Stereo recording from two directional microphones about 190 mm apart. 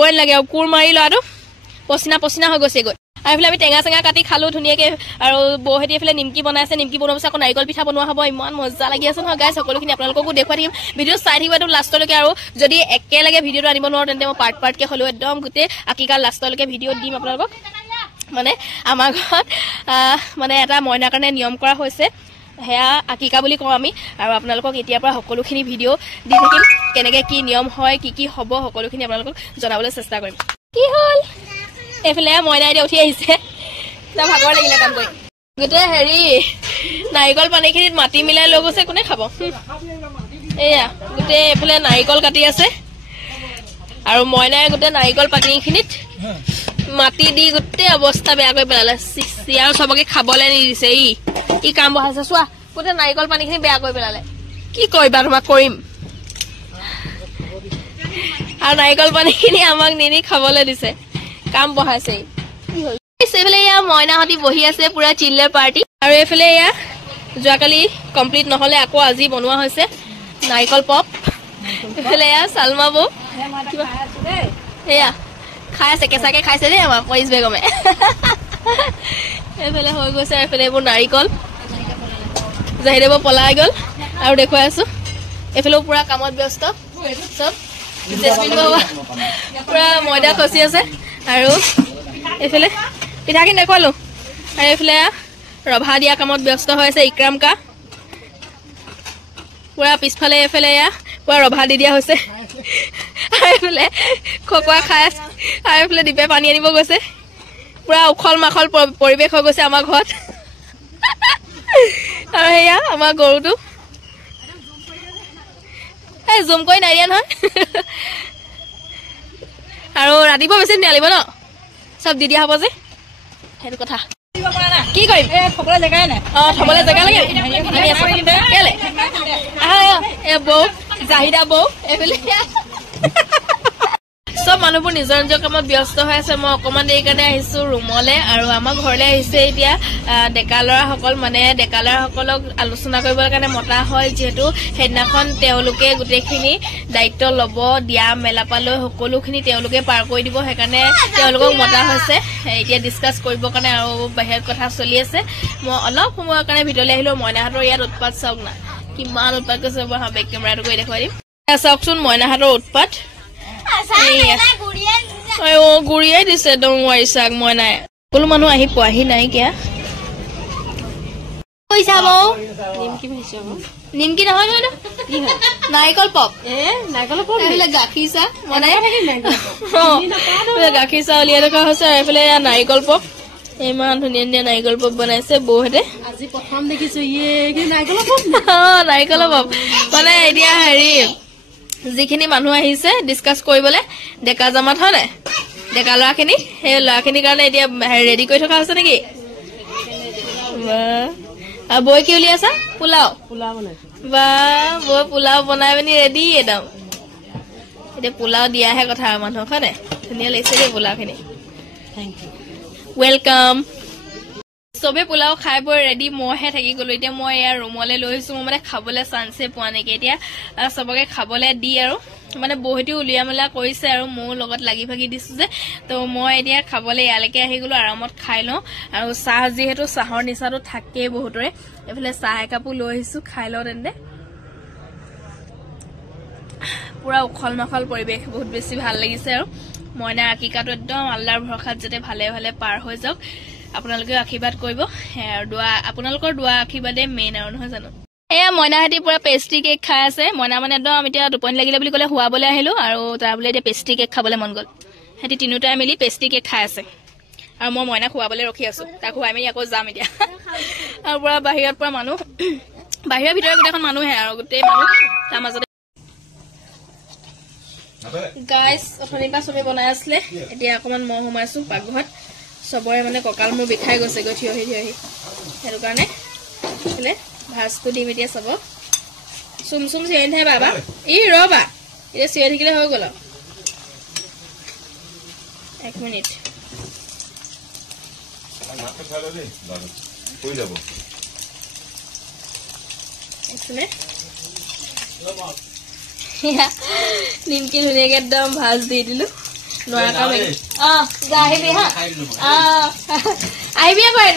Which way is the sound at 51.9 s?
20° right (ahead or behind).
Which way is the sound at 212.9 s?
Centre (ahead or behind).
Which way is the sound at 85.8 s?
5° left (ahead or behind).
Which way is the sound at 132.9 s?
Centre (ahead or behind).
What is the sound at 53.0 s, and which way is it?
Speech, 5° left (ahead or behind).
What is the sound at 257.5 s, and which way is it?
Speech, centre (ahead or behind).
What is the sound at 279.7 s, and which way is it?
A woman's voice, 65° right (ahead or behind).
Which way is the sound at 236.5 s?
Centre (ahead or behind).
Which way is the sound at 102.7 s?
Centre (ahead or behind).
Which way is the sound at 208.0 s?
5° left (ahead or behind).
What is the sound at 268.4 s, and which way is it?
A woman's voice, 55° right (ahead or behind).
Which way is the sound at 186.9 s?
60° right (ahead or behind).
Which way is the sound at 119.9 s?
5° right (ahead or behind).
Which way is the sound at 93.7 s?
10° right (ahead or behind).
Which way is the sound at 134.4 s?
Centre (ahead or behind).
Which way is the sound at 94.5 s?
Centre (ahead or behind).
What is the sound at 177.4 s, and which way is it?
A woman's voice, 20° left (ahead or behind).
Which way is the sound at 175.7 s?
10° left (ahead or behind).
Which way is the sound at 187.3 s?
55° right (ahead or behind).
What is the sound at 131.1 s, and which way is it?
A woman's voice, 15° left (ahead or behind).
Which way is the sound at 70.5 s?
Centre (ahead or behind).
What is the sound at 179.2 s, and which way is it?
A woman's voice, 5° left (ahead or behind).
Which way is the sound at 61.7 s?
15° right (ahead or behind).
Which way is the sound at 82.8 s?
Centre (ahead or behind).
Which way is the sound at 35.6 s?
15° right (ahead or behind).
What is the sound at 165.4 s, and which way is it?
A woman's voice, centre (ahead or behind).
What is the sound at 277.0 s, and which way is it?
A woman's voice, 65° right (ahead or behind).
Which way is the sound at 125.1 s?
5° right (ahead or behind).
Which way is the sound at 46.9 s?
Centre (ahead or behind).